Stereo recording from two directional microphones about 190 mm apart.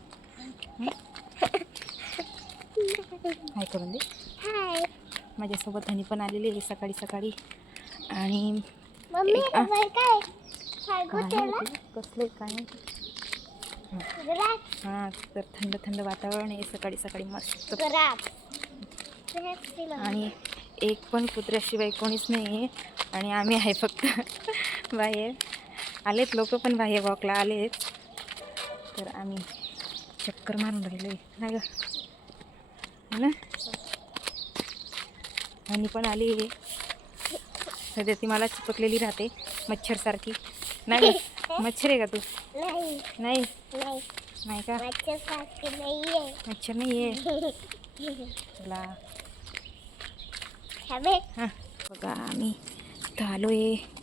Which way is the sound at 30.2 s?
5° left (ahead or behind).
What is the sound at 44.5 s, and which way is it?
Speech, 10° right (ahead or behind).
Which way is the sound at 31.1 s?
5° left (ahead or behind).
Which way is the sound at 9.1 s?
10° left (ahead or behind).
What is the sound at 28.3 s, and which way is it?
Music, 5° right (ahead or behind).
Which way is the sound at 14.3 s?
15° left (ahead or behind).